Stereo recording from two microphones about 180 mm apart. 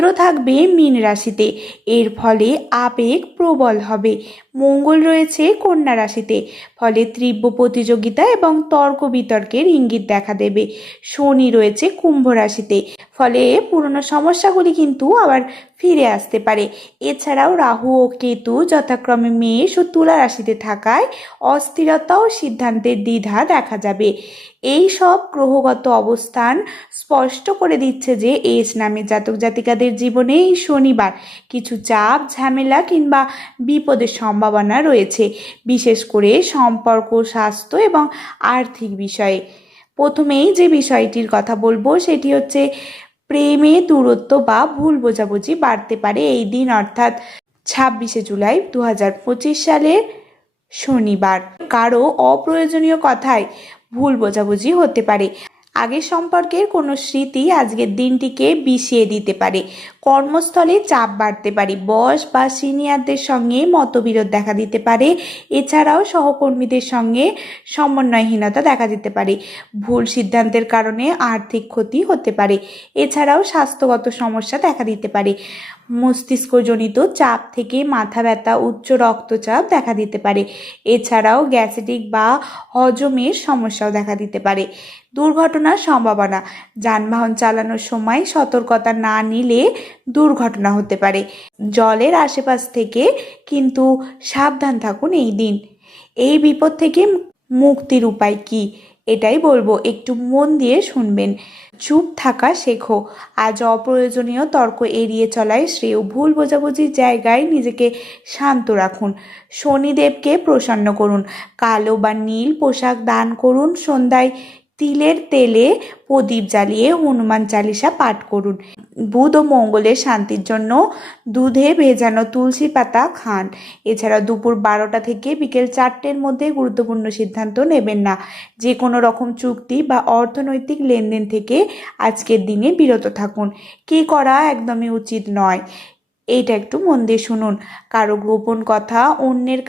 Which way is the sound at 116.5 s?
Centre (ahead or behind).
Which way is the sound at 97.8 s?
5° right (ahead or behind).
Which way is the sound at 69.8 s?
5° right (ahead or behind).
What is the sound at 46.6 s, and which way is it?
A woman's voice, 5° right (ahead or behind).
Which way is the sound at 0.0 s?
5° right (ahead or behind).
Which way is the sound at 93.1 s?
5° right (ahead or behind).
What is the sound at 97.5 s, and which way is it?
A woman's voice, 15° right (ahead or behind).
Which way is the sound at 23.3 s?
5° right (ahead or behind).